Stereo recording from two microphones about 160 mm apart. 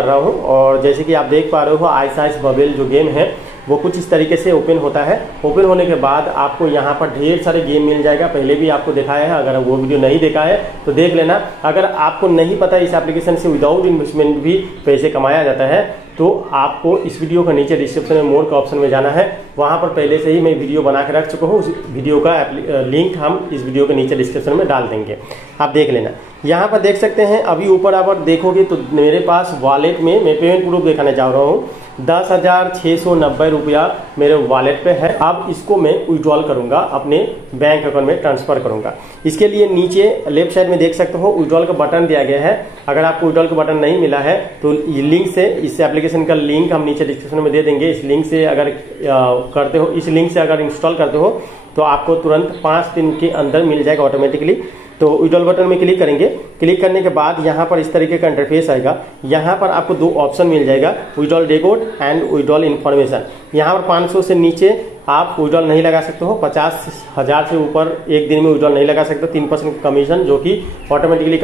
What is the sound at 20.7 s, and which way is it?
Speech, 20° right (ahead or behind).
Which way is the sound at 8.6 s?
15° right (ahead or behind).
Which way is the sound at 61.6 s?
10° right (ahead or behind).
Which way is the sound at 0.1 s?
15° right (ahead or behind).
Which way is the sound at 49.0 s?
10° right (ahead or behind).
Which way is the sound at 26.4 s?
20° right (ahead or behind).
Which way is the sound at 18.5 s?
15° right (ahead or behind).